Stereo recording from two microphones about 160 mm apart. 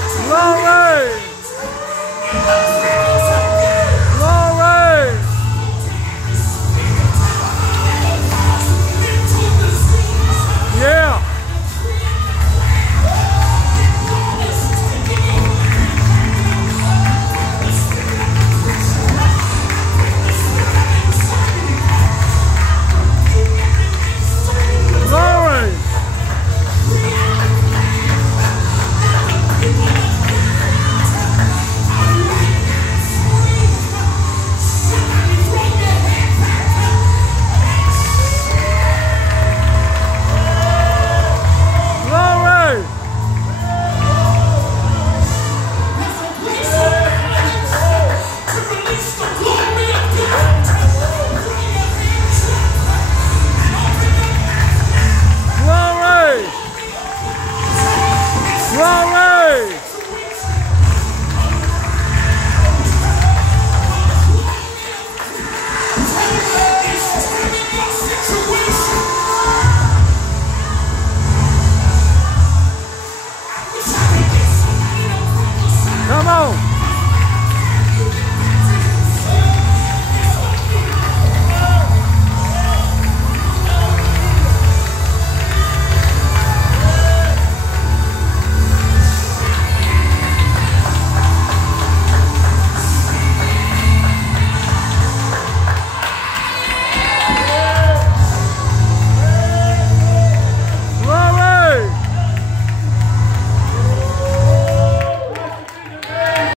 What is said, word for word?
Glory! Glory! Yeah! Come on!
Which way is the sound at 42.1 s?
15° left (ahead or behind).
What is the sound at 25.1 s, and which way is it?
Music, 15° left (ahead or behind).